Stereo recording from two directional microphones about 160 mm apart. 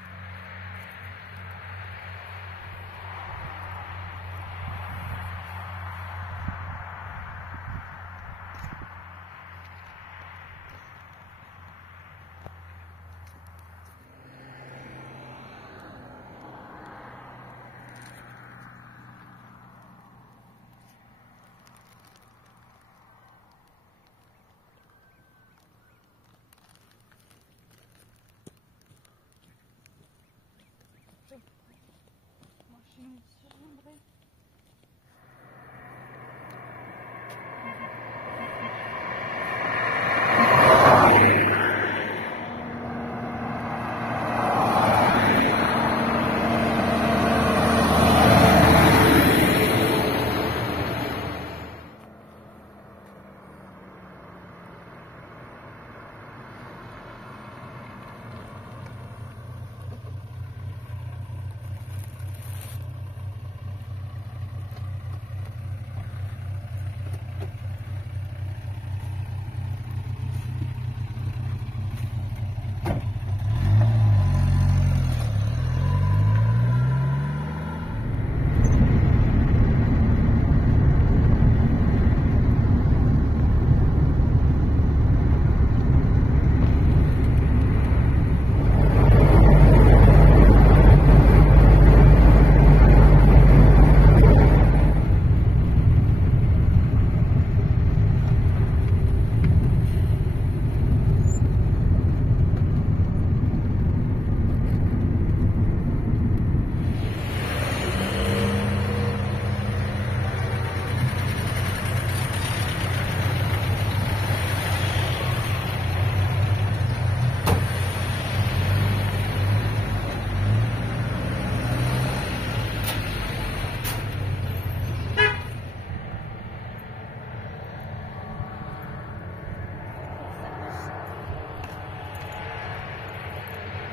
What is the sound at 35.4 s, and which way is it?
Vehicle, 90° right.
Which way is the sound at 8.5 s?
20° right (ahead or behind).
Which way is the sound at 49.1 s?
90° right.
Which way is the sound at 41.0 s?
45° left (ahead or behind).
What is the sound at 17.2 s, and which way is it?
Vehicle, 15° left (ahead or behind).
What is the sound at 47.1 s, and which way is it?
Vehicle, 10° right (ahead or behind).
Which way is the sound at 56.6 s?
Centre (ahead or behind).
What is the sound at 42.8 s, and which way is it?
Vehicle, 10° left (ahead or behind).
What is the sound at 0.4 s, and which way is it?
Vehicle, 75° right (ahead or behind).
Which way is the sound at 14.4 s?
55° right (ahead or behind).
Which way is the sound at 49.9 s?
85° right.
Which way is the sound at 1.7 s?
70° right (ahead or behind).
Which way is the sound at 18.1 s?
20° left (ahead or behind).